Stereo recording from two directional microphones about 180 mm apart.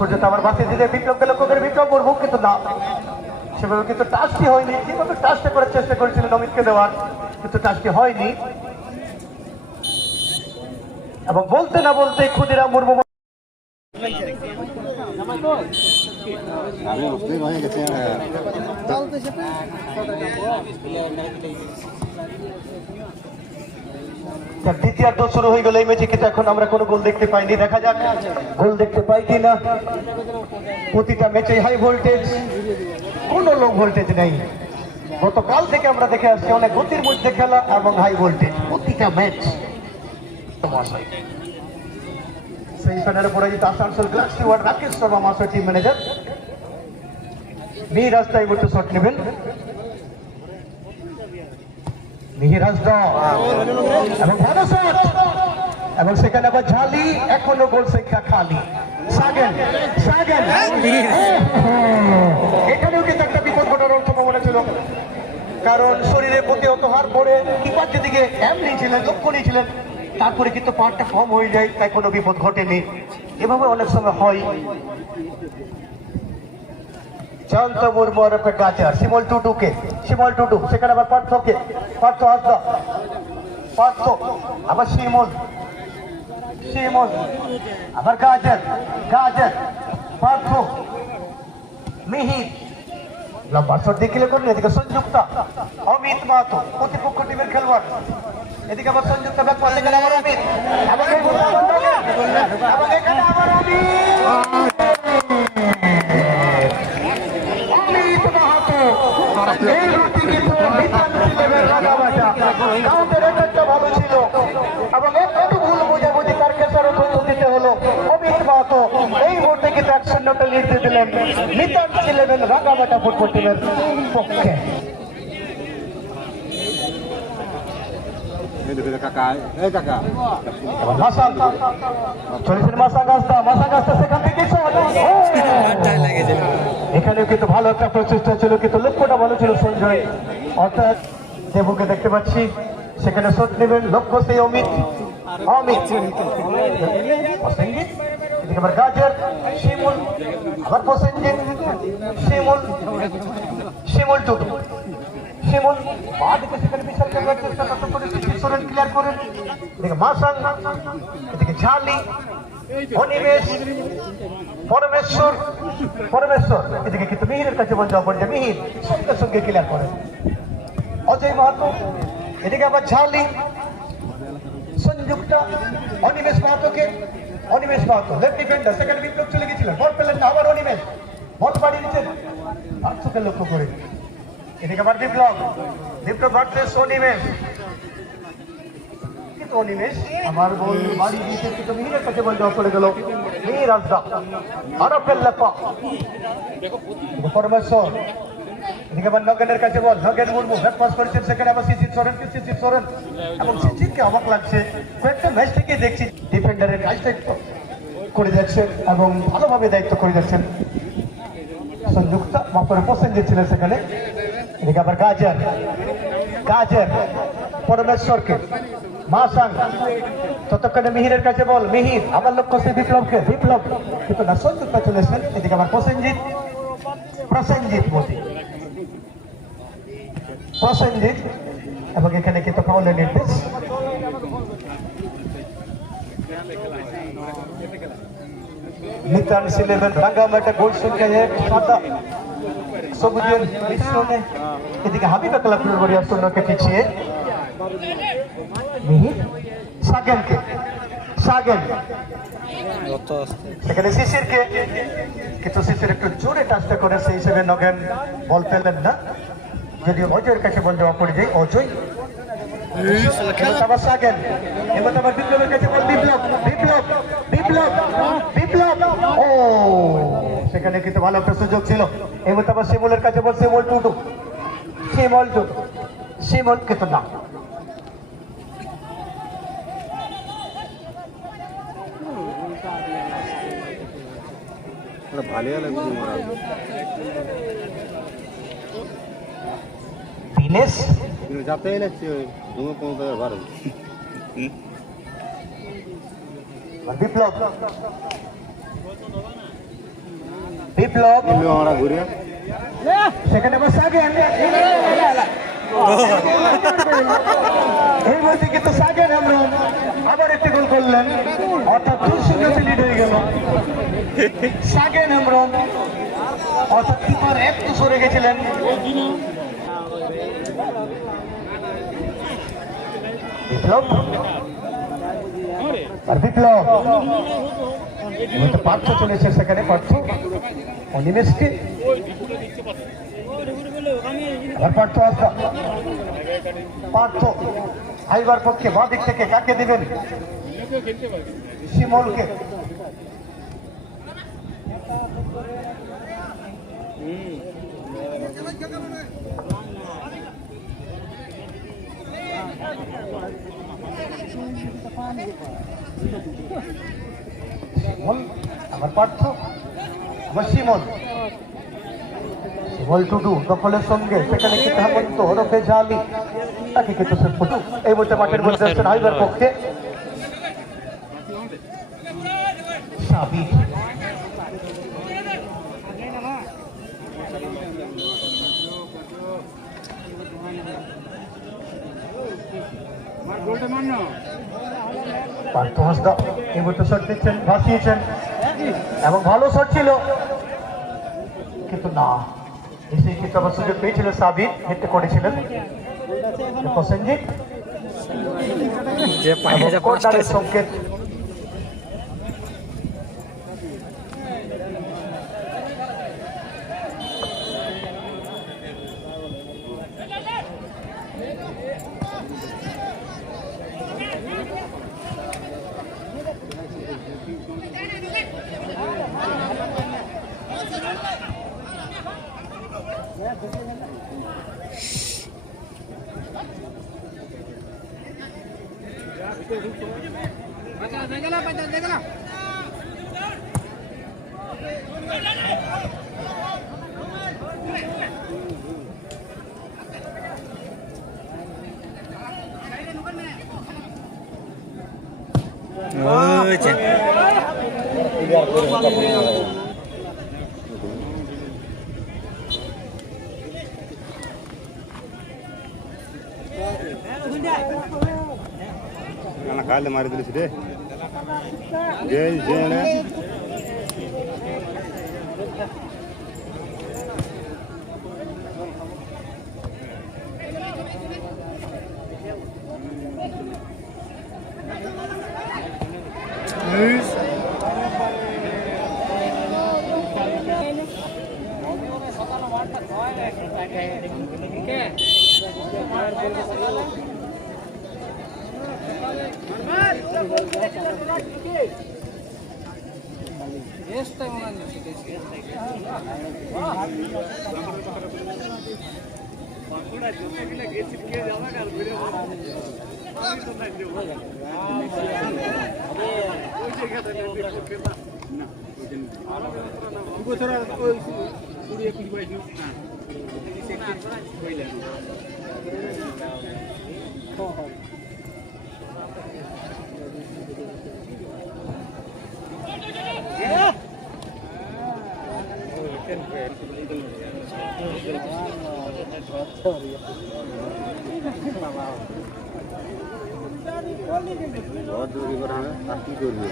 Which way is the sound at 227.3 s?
40° right (ahead or behind).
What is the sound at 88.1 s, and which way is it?
A man's voice, 10° right (ahead or behind).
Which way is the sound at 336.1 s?
45° right (ahead or behind).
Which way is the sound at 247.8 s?
60° right (ahead or behind).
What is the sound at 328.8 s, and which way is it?
A man's voice, 45° right (ahead or behind).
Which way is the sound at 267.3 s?
75° right (ahead or behind).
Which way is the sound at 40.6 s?
60° right (ahead or behind).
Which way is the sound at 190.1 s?
40° right (ahead or behind).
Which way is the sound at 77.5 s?
35° right (ahead or behind).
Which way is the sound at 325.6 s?
45° right (ahead or behind).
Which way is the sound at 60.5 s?
15° right (ahead or behind).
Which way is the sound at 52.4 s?
65° right (ahead or behind).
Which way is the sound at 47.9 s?
55° right (ahead or behind).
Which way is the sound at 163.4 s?
50° right (ahead or behind).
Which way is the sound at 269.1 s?
65° right (ahead or behind).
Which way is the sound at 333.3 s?
40° right (ahead or behind).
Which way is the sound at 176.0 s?
60° right (ahead or behind).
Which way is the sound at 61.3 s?
70° right (ahead or behind).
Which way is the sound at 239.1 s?
40° right (ahead or behind).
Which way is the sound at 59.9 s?
75° right (ahead or behind).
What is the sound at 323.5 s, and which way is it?
Music, 40° right (ahead or behind).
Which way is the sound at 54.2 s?
70° right (ahead or behind).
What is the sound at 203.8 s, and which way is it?
A man's voice, 75° right (ahead or behind).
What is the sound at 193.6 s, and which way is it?
Speech, 25° right (ahead or behind).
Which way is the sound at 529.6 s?
25° left (ahead or behind).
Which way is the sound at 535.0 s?
15° left (ahead or behind).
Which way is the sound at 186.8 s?
70° right (ahead or behind).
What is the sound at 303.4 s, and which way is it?
Speech, 70° right (ahead or behind).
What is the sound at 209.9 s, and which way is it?
A man's voice, 45° right (ahead or behind).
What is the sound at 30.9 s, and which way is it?
Speech, 45° right (ahead or behind).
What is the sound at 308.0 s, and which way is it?
Speech, 70° right (ahead or behind).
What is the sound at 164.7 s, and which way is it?
A man's voice, 35° right (ahead or behind).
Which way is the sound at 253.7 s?
40° right (ahead or behind).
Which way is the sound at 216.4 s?
40° right (ahead or behind).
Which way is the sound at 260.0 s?
70° right (ahead or behind).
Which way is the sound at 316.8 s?
60° right (ahead or behind).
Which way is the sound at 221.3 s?
30° right (ahead or behind).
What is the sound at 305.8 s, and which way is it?
Speech, 15° right (ahead or behind).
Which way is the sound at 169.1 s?
35° right (ahead or behind).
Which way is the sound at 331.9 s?
40° right (ahead or behind).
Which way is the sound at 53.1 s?
20° right (ahead or behind).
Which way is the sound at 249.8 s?
35° right (ahead or behind).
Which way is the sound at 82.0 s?
20° right (ahead or behind).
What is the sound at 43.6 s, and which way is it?
Speech, 55° right (ahead or behind).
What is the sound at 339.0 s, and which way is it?
Speech, 45° right (ahead or behind).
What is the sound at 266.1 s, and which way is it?
Speech, 75° right (ahead or behind).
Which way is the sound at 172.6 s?
45° right (ahead or behind).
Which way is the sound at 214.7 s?
35° right (ahead or behind).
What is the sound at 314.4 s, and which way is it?
Speech, 70° right (ahead or behind).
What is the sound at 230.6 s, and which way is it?
A man's voice, 40° right (ahead or behind).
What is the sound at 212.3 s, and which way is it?
A man's voice, 35° right (ahead or behind).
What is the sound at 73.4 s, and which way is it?
A man's voice, 30° right (ahead or behind).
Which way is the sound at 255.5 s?
65° right (ahead or behind).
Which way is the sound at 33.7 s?
60° right (ahead or behind).